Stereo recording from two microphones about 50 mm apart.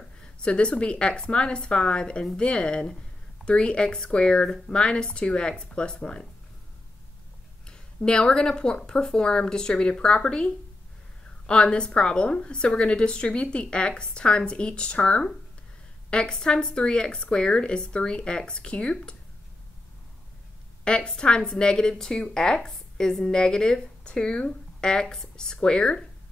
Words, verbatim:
So this would be x minus five, and then three x squared minus two x plus one. Now we're going to perform distributive property on this problem. So we're going to distribute the x times each term. X times three x squared is three x cubed. X times negative two x is negative two x squared.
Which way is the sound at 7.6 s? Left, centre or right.
Centre.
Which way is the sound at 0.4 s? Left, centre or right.
Centre.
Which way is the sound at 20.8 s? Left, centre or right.
Left.